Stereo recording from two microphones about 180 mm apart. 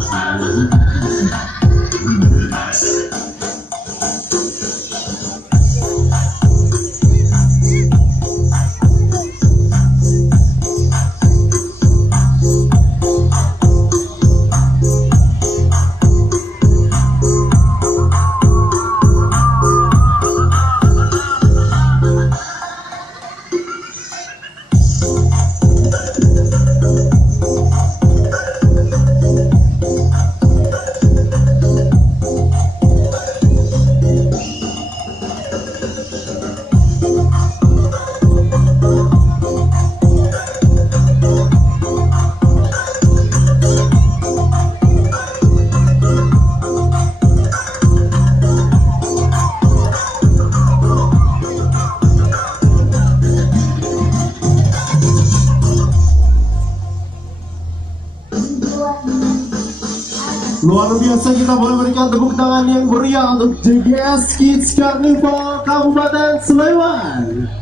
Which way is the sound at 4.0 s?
10° left (ahead or behind).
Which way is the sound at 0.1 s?
5° left (ahead or behind).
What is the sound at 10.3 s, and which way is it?
Music, 15° left (ahead or behind).